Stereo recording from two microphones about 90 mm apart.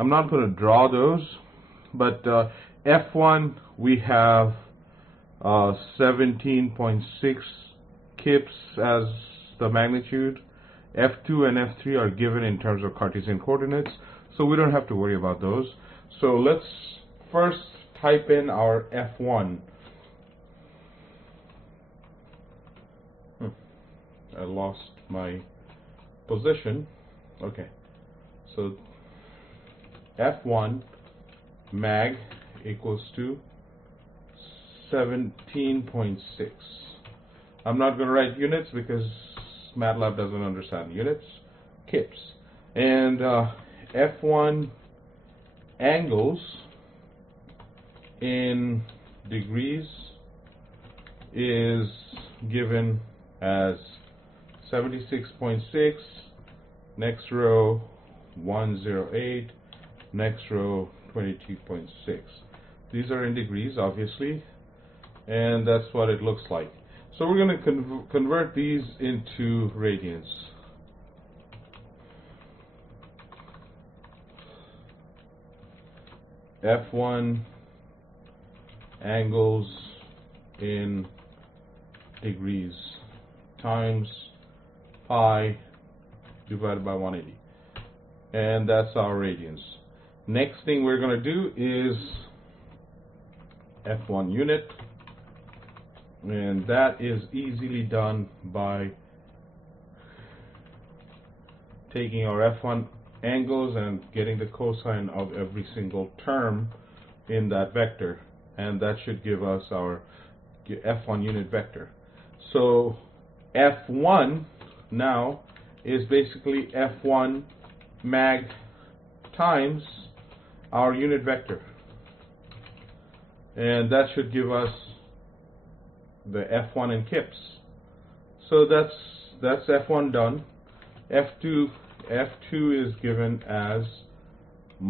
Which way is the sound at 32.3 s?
Centre (ahead or behind).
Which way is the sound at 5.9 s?
40° right (ahead or behind).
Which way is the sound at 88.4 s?
5° right (ahead or behind).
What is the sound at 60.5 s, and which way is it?
Speech, centre (ahead or behind).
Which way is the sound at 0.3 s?
30° right (ahead or behind).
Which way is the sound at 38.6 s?
Centre (ahead or behind).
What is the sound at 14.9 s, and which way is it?
A man's voice, 30° right (ahead or behind).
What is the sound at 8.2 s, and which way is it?
Speech, 30° right (ahead or behind).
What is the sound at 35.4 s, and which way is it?
Speech, centre (ahead or behind).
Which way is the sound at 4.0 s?
30° right (ahead or behind).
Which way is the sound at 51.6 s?
Centre (ahead or behind).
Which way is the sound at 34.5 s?
Centre (ahead or behind).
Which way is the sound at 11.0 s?
25° right (ahead or behind).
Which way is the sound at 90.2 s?
5° right (ahead or behind).